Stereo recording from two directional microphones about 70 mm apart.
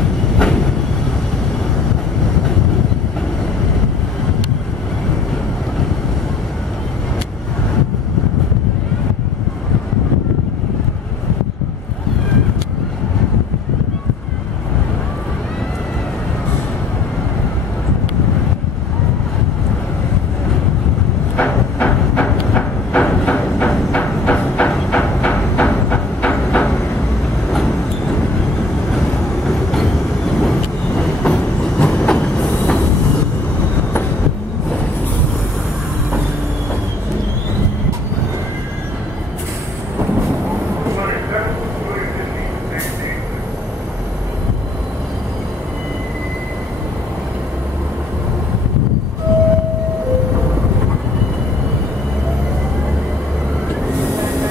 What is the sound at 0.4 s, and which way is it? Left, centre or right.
Train, centre.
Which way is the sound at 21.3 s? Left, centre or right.
Left.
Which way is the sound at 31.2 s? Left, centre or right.
Centre.